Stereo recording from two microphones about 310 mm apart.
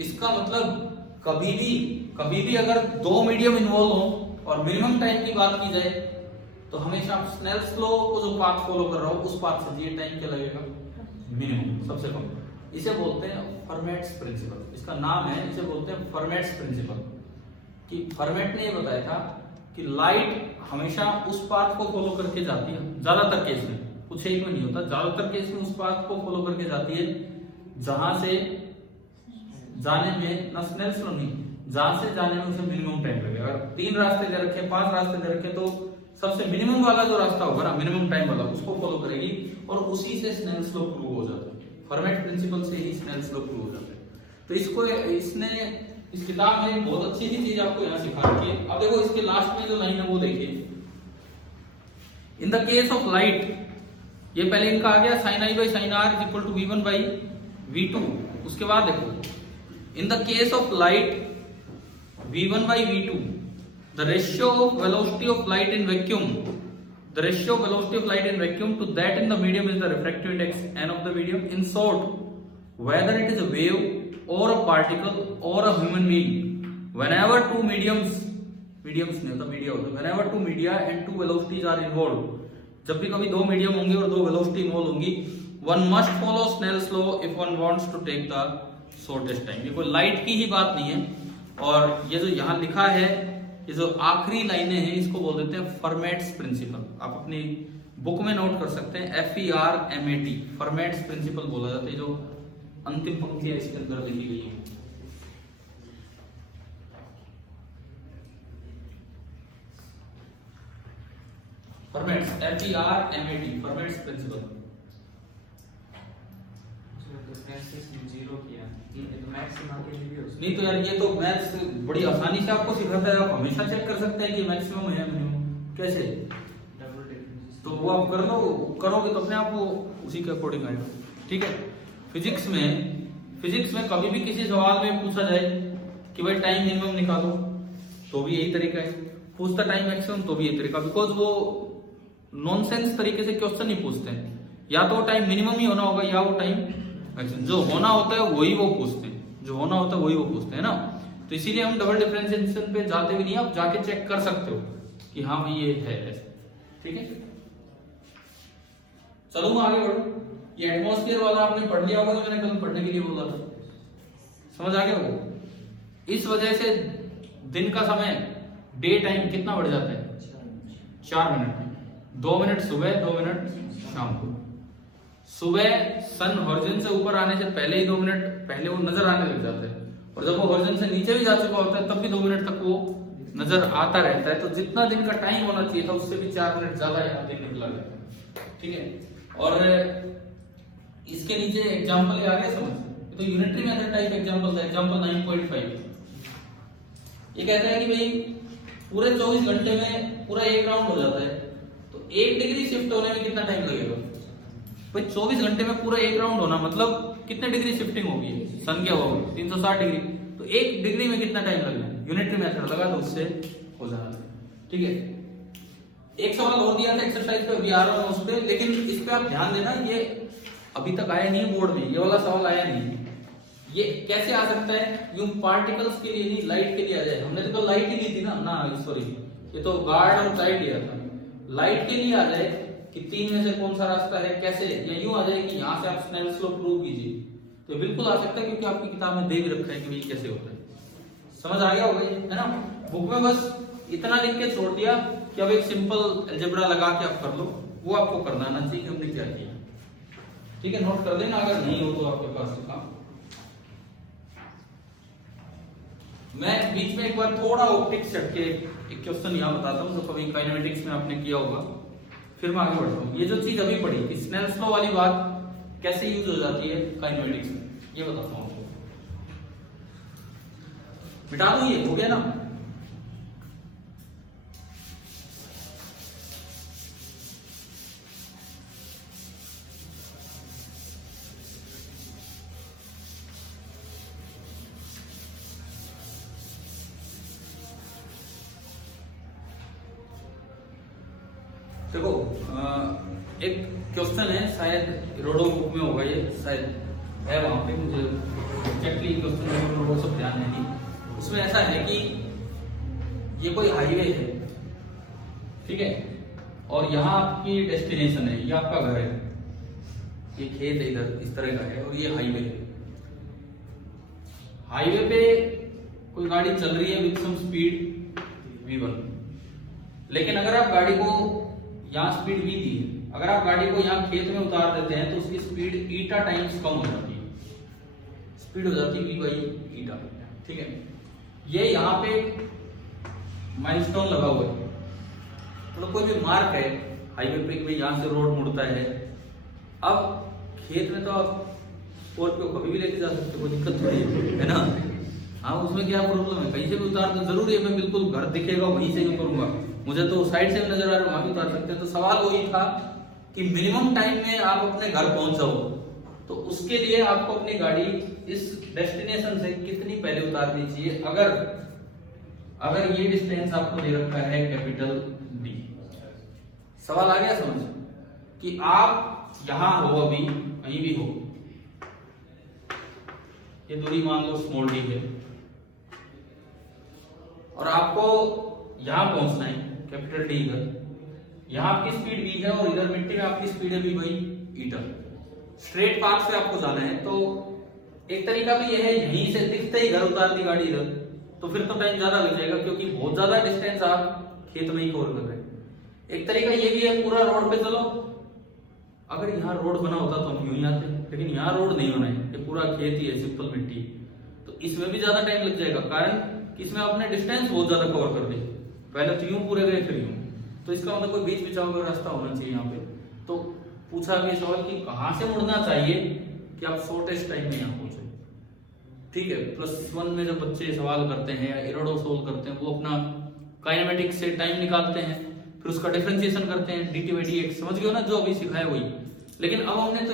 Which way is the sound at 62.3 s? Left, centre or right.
Centre.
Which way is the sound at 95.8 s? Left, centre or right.
Centre.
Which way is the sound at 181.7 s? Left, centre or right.
Centre.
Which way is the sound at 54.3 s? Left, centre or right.
Centre.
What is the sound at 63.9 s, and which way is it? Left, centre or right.
A man's voice, centre.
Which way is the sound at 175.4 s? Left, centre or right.
Centre.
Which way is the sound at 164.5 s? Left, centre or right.
Centre.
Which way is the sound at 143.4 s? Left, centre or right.
Centre.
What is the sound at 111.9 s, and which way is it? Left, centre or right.
A man's voice, centre.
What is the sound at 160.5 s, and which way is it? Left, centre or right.
A man's voice, centre.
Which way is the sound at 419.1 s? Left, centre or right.
Centre.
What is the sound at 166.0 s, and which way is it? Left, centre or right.
A man's voice, centre.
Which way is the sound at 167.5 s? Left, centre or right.
Centre.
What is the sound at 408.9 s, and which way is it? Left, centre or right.
A man's voice, centre.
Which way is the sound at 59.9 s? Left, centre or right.
Centre.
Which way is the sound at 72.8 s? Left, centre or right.
Centre.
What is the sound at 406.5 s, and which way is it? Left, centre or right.
A man's voice, centre.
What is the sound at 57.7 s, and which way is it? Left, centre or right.
A man's voice, centre.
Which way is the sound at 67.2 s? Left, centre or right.
Centre.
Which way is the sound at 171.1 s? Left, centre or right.
Centre.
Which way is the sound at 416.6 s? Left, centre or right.
Centre.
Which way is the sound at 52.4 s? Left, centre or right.
Centre.